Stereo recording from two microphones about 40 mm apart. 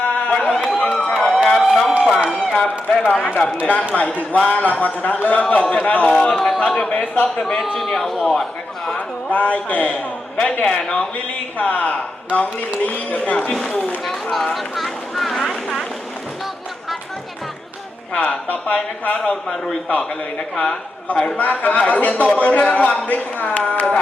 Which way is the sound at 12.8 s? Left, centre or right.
Left.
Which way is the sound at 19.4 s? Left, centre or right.
Centre.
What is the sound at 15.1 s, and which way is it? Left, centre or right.
Boat, centre.